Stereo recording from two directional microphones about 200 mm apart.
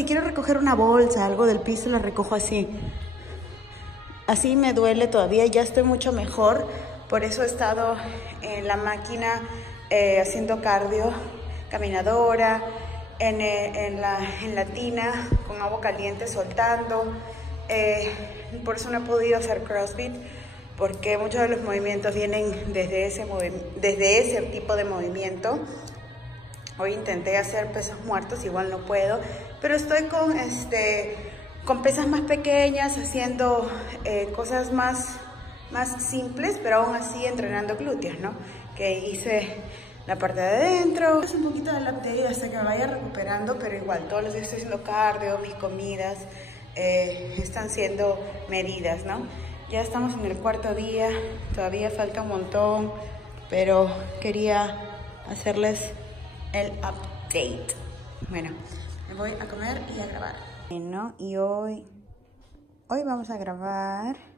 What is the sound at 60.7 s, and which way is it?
A woman's voice, 10° right (ahead or behind).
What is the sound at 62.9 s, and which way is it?
A woman's voice, 15° right (ahead or behind).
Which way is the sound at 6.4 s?
15° right (ahead or behind).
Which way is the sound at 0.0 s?
15° right (ahead or behind).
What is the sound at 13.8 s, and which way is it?
Speech, 5° right (ahead or behind).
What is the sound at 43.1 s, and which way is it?
A woman's voice, 20° right (ahead or behind).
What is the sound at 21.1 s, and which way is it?
Speech, 15° right (ahead or behind).